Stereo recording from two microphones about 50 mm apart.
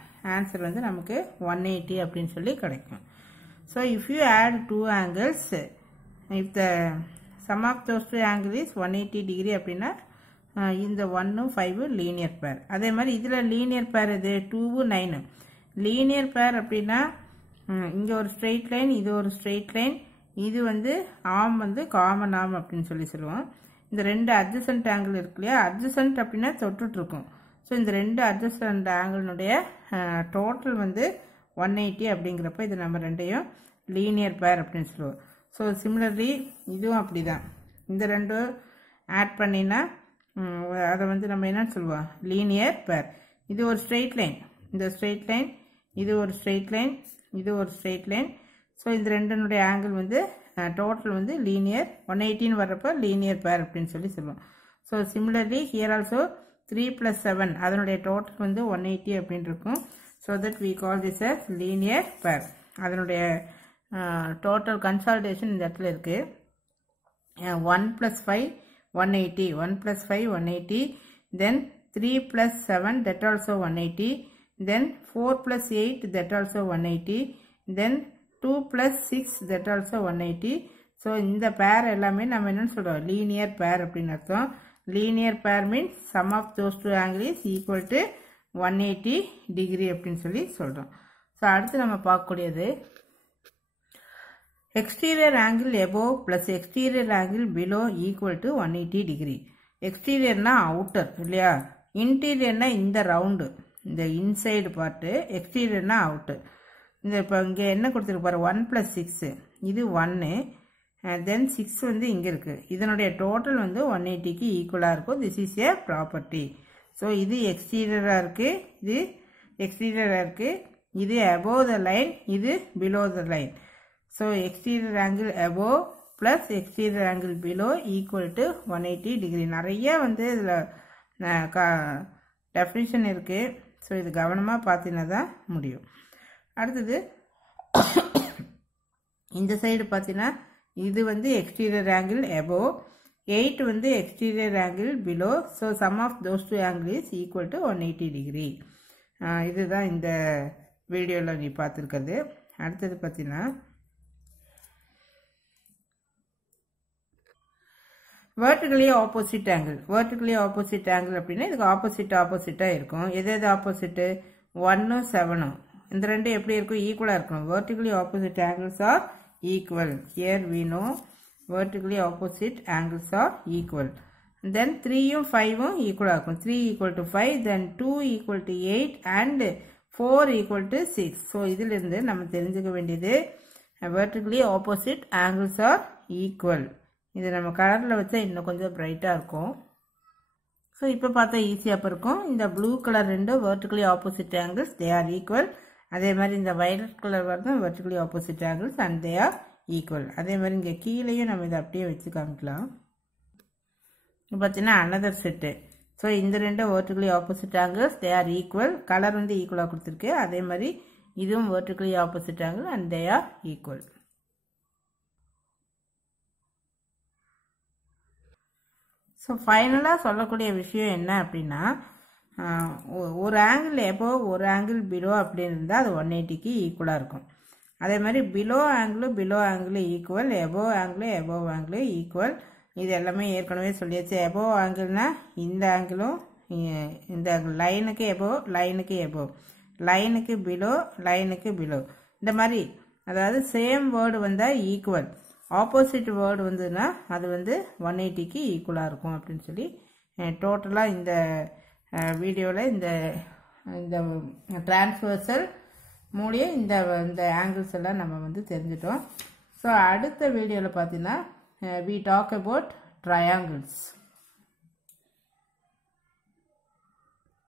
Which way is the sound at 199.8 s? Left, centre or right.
Left.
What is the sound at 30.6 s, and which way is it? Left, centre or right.
A woman's voice, left.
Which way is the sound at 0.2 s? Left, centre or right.
Left.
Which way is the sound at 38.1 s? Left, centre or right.
Left.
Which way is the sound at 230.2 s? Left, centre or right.
Left.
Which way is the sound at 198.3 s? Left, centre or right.
Left.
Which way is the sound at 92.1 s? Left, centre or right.
Left.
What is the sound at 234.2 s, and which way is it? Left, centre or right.
A woman's voice, left.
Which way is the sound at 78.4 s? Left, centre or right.
Left.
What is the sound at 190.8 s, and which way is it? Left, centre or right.
A woman's voice, left.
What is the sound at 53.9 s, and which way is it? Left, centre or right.
Speech, left.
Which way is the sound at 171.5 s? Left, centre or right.
Left.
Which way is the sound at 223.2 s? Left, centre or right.
Left.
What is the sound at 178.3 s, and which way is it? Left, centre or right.
A woman's voice, left.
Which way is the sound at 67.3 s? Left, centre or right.
Left.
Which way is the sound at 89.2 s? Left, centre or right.
Left.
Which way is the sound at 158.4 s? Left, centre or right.
Left.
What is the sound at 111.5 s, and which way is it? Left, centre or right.
A woman's voice, left.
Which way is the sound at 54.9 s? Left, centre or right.
Left.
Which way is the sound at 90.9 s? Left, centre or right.
Left.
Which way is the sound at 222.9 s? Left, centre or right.
Left.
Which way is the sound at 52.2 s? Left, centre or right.
Left.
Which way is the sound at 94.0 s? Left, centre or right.
Left.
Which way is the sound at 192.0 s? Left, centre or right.
Left.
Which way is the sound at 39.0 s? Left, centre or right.
Left.